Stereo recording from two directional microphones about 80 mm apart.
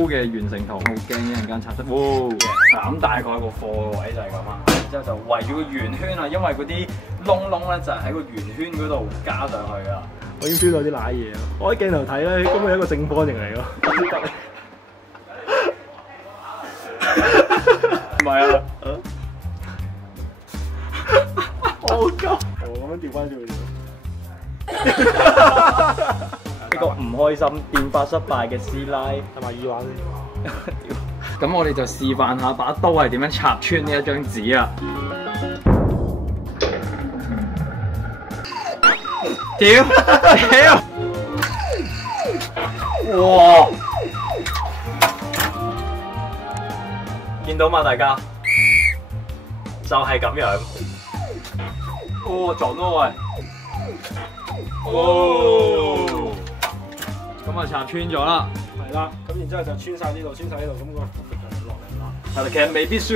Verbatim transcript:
嘅完成圖，好驚一陣間拆出。哇！咁大概個貨位就係咁啊，然之後就圍住個圓圈啊，因為嗰啲窿窿咧就係喺個圓圈嗰度加上去啊。我已經 feel 到啲瀨嘢啊！我喺鏡頭睇咧，根本係一個正方形嚟咯。唔係啊！好鳩！我咁樣調翻轉嚟。一個唔開心、電髮失敗嘅師奶同埋耳環。咁我哋就示範下把刀係點樣插穿呢一張紙啊！屌屌！哇！見到嘛，大家？就係咁樣。哦，撞到喂！哦！咁啊插穿咗啦，係啦，咁然之後就穿晒呢度，穿晒呢度，咁個幅就落嚟啦。係啦，其實未必需要。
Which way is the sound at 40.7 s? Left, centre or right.
Centre.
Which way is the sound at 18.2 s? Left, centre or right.
Centre.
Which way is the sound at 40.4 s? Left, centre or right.
Left.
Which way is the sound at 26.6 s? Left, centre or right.
Centre.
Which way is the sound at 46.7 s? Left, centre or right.
Centre.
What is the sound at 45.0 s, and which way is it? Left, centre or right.
Music, centre.